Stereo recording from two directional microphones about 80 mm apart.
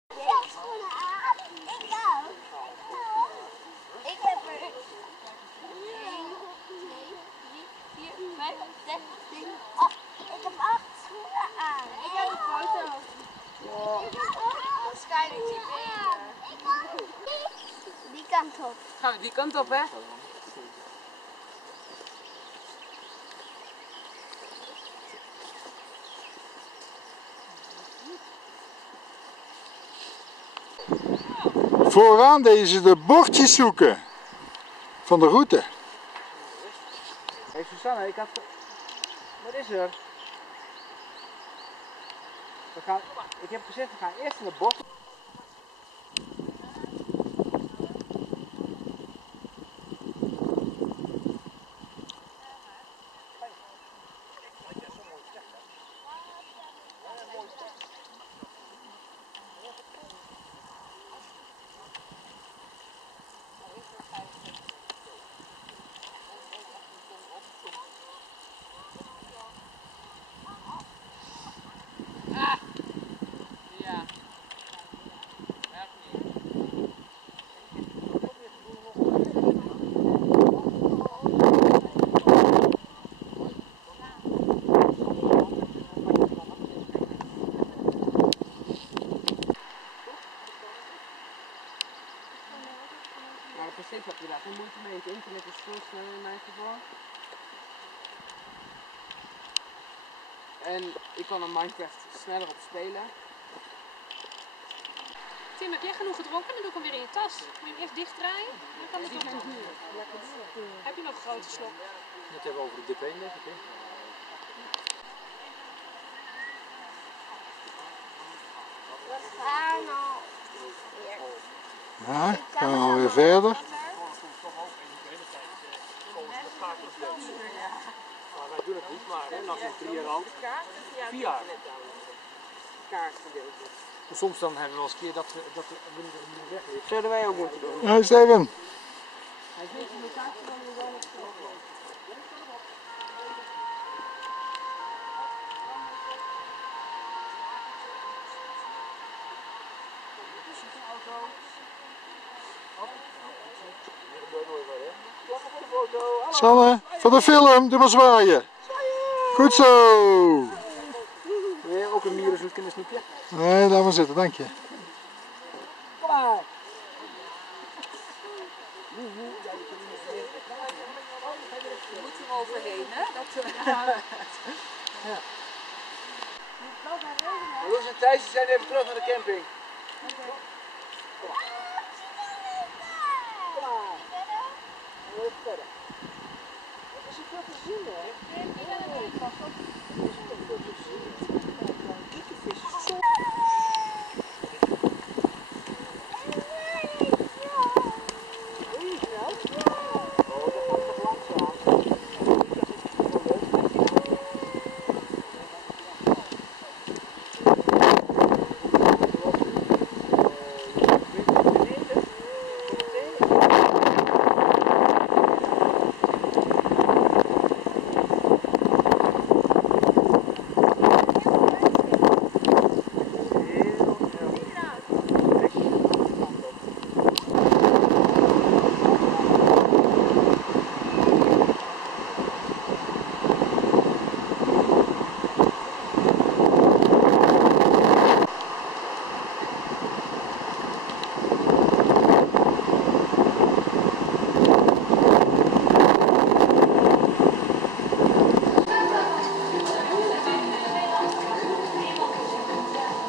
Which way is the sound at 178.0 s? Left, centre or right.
Centre.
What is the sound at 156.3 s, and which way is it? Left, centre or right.
Speech, left.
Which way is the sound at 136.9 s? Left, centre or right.
Left.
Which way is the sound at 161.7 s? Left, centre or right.
Left.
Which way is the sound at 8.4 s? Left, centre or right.
Centre.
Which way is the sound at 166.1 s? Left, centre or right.
Left.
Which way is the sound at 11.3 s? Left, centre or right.
Centre.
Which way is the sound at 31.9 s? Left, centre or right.
Centre.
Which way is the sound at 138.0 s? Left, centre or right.
Left.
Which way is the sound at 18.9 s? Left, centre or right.
Left.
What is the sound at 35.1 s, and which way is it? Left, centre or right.
Speech, centre.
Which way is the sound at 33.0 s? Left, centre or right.
Left.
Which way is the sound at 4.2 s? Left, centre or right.
Centre.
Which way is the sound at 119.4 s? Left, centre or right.
Centre.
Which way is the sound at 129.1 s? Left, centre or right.
Centre.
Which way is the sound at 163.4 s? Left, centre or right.
Centre.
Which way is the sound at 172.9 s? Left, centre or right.
Centre.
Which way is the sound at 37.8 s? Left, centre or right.
Centre.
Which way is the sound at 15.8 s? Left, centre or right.
Centre.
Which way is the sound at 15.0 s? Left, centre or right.
Centre.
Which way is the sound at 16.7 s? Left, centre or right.
Centre.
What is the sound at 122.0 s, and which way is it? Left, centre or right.
Speech, centre.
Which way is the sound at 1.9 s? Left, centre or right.
Centre.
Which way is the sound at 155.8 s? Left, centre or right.
Centre.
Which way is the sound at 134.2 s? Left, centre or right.
Left.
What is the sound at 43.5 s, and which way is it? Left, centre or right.
Speech, centre.